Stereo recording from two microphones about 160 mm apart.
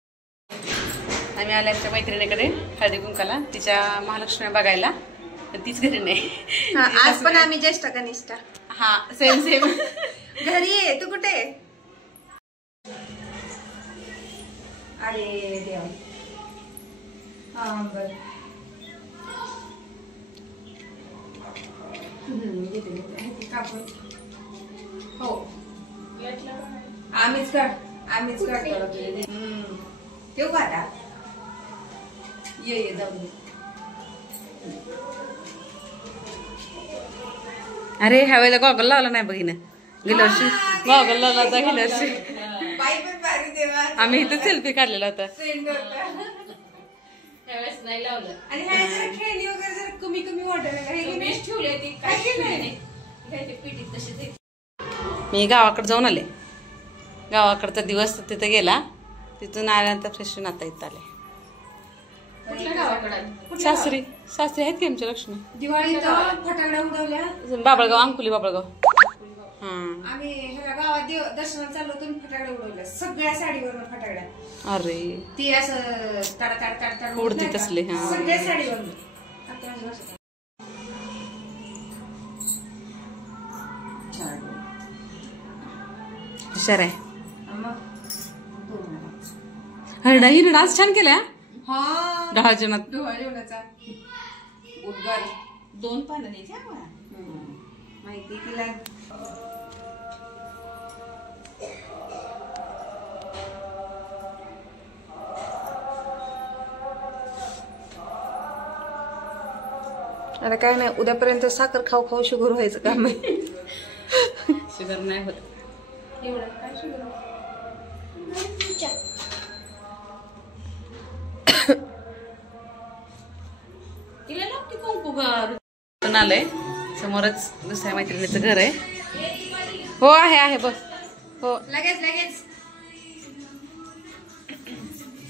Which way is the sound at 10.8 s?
5° left (ahead or behind).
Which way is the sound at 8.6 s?
20° right (ahead or behind).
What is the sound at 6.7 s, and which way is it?
A woman's voice, 10° left (ahead or behind).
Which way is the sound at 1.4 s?
15° right (ahead or behind).